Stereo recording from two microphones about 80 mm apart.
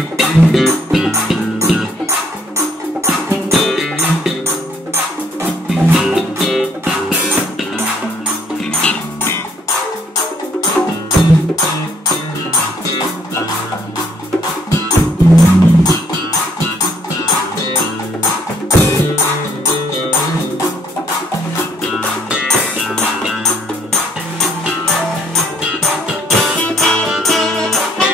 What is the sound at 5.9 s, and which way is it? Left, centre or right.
Music, centre.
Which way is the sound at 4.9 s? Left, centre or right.
Right.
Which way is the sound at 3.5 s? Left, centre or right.
Centre.